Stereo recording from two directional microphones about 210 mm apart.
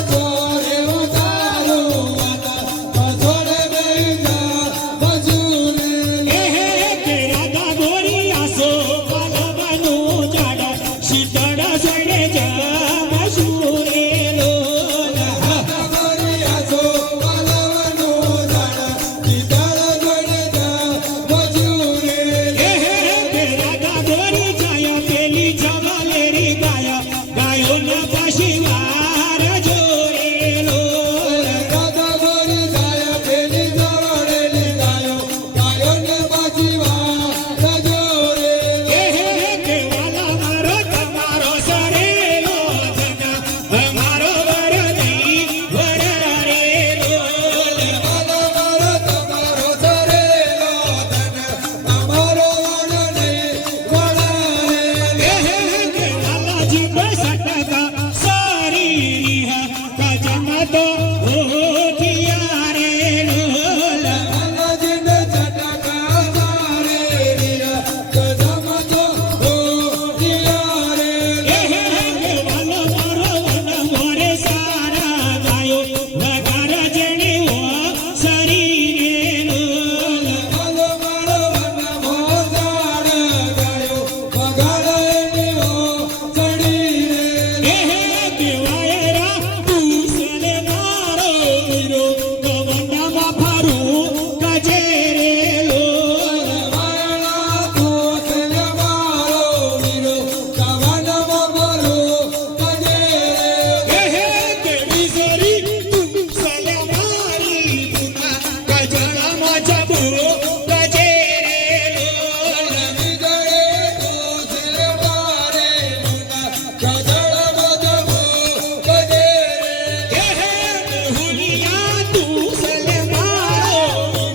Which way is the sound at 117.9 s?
45° right (ahead or behind).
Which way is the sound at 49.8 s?
50° right (ahead or behind).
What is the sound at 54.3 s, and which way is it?
Music, 55° right (ahead or behind).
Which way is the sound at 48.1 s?
30° right (ahead or behind).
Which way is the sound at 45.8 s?
30° right (ahead or behind).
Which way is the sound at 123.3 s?
40° right (ahead or behind).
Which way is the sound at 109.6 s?
25° right (ahead or behind).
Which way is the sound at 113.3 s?
55° right (ahead or behind).